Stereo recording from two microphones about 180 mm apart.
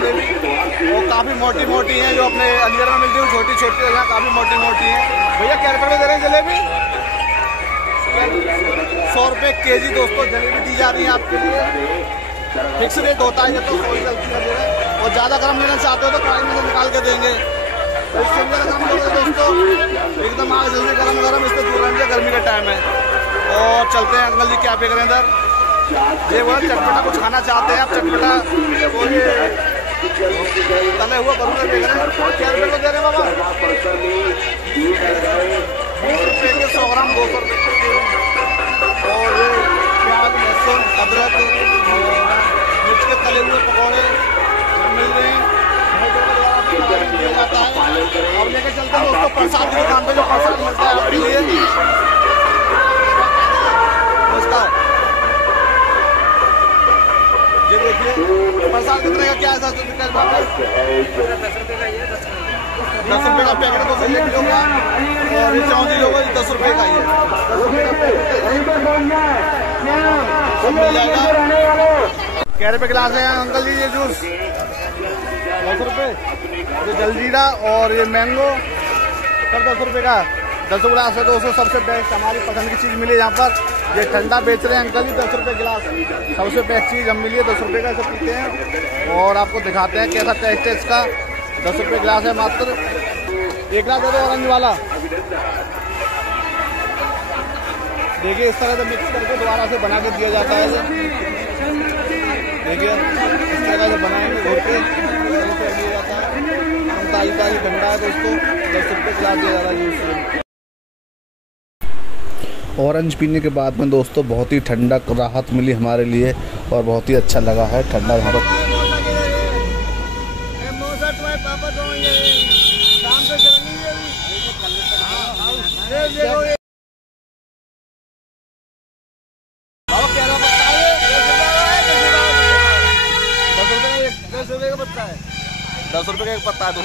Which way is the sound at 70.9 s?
25° left (ahead or behind).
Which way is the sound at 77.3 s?
20° right (ahead or behind).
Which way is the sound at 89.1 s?
25° right (ahead or behind).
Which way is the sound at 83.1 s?
20° right (ahead or behind).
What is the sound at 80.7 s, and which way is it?
Speech, 25° right (ahead or behind).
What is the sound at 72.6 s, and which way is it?
Speech, 15° right (ahead or behind).